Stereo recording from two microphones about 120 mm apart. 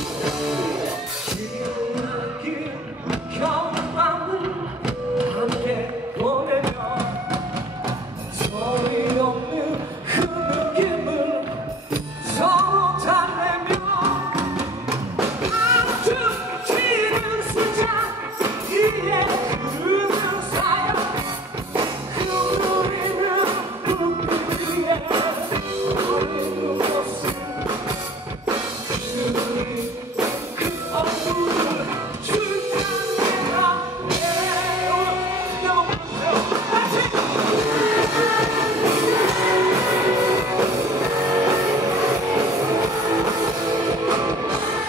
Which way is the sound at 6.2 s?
20° right (ahead or behind).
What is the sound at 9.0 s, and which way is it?
Music, 40° right (ahead or behind).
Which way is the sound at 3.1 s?
5° right (ahead or behind).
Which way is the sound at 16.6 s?
20° right (ahead or behind).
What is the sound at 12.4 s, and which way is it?
Music, 25° right (ahead or behind).